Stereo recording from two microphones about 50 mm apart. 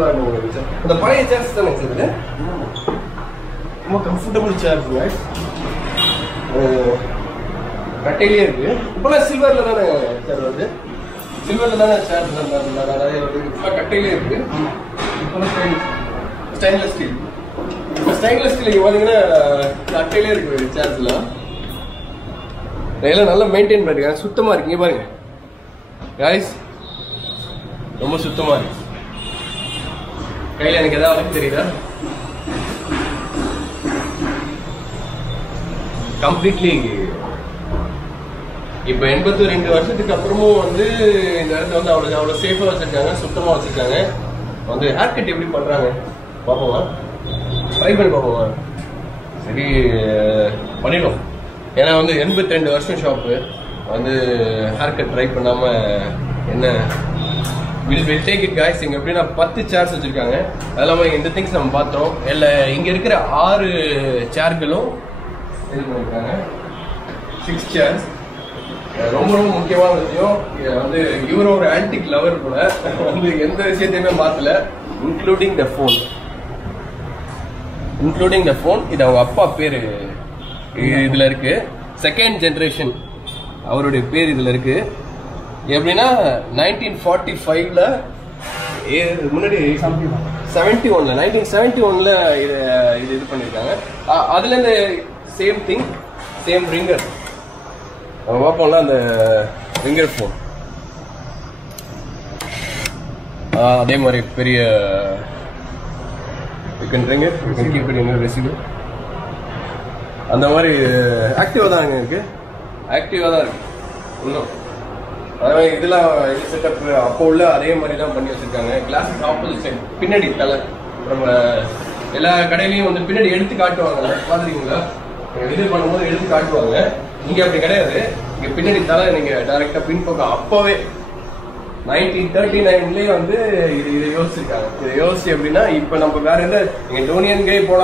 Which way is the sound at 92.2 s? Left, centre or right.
Right.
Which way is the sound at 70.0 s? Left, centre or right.
Centre.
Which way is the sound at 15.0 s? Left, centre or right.
Centre.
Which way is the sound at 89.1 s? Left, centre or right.
Centre.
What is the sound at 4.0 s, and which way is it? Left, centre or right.
A man's voice, centre.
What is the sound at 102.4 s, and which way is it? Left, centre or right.
Printer, centre.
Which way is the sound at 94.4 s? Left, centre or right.
Right.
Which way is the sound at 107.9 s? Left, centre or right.
Right.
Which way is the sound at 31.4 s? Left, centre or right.
Centre.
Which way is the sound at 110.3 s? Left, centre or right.
Right.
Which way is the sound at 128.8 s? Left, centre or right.
Centre.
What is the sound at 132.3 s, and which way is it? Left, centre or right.
A man's voice, right.